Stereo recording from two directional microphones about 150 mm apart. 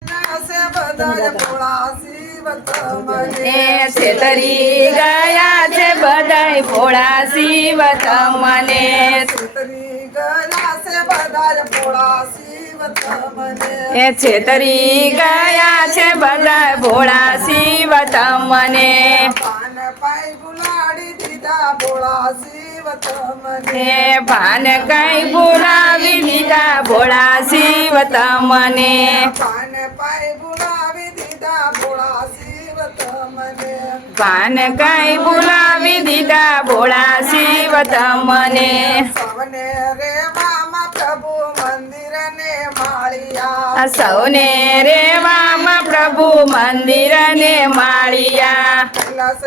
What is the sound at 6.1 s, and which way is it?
Female singing, 5° right (ahead or behind).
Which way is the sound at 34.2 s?
5° left (ahead or behind).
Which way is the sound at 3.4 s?
20° left (ahead or behind).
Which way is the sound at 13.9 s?
10° left (ahead or behind).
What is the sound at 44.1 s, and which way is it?
Female singing, 10° left (ahead or behind).